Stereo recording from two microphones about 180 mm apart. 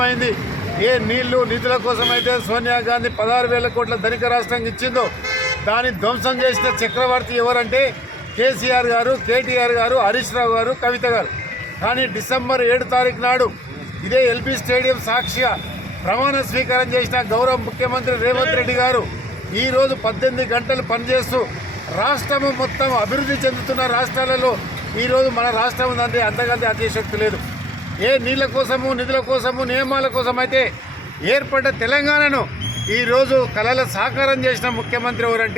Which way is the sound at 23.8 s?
15° left (ahead or behind).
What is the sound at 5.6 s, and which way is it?
A man's voice, 10° left (ahead or behind).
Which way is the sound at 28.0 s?
10° left (ahead or behind).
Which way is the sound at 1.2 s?
10° left (ahead or behind).